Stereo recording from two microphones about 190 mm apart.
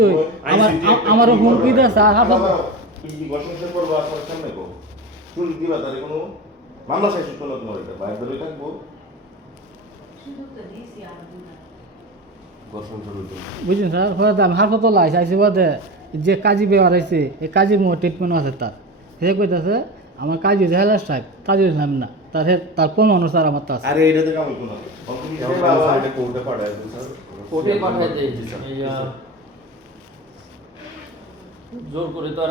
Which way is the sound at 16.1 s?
65° right (ahead or behind).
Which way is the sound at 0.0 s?
50° right (ahead or behind).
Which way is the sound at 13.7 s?
60° right (ahead or behind).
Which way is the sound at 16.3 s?
65° right (ahead or behind).